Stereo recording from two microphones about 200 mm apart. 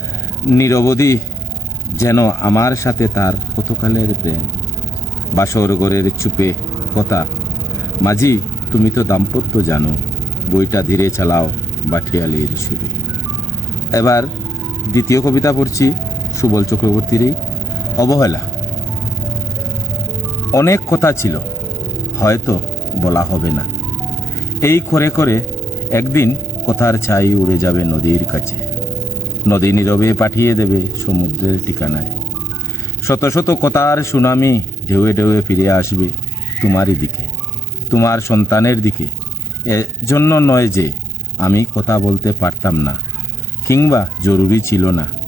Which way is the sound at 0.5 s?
15° left (ahead or behind).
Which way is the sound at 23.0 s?
15° left (ahead or behind).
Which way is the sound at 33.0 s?
15° left (ahead or behind).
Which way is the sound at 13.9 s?
15° left (ahead or behind).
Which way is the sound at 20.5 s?
15° left (ahead or behind).